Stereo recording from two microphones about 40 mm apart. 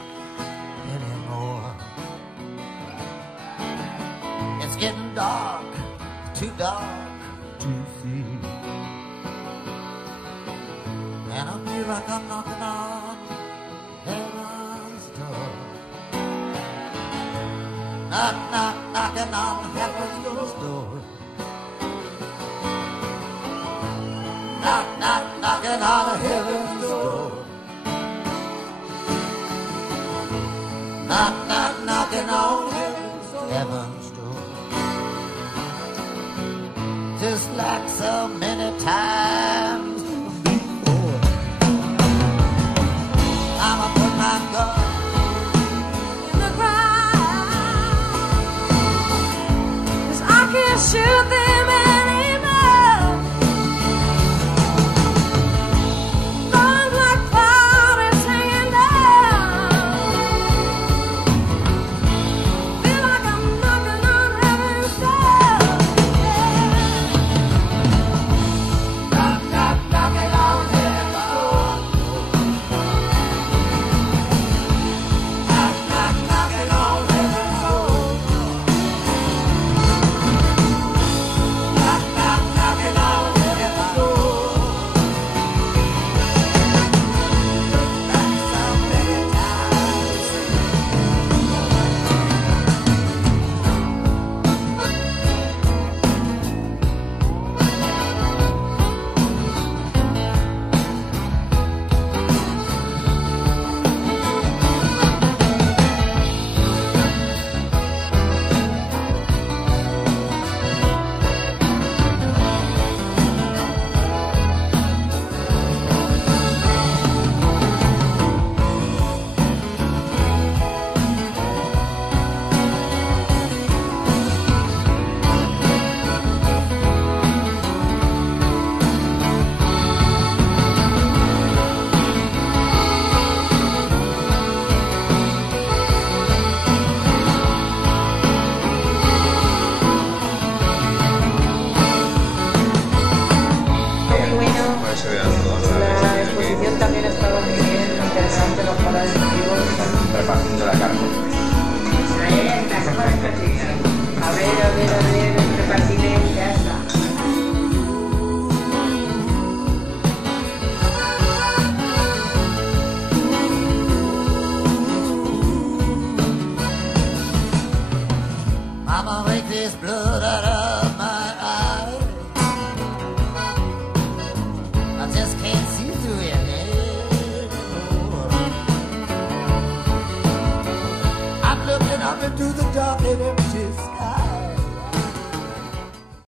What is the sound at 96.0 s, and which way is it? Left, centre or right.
Music, right.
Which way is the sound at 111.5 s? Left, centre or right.
Right.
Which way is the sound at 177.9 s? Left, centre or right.
Right.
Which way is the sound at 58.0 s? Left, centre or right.
Right.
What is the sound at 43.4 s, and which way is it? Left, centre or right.
Music, right.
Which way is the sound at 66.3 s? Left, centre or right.
Right.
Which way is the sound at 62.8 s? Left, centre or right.
Right.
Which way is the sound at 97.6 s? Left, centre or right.
Right.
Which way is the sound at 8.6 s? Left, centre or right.
Right.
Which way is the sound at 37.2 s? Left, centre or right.
Right.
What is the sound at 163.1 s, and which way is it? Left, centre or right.
Music, right.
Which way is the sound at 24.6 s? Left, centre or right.
Right.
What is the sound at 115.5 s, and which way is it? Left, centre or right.
Music, right.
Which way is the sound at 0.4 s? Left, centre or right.
Right.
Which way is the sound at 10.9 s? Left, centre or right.
Right.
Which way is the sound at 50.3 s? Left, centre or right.
Right.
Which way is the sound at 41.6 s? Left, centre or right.
Right.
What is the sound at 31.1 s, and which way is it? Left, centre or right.
Music, right.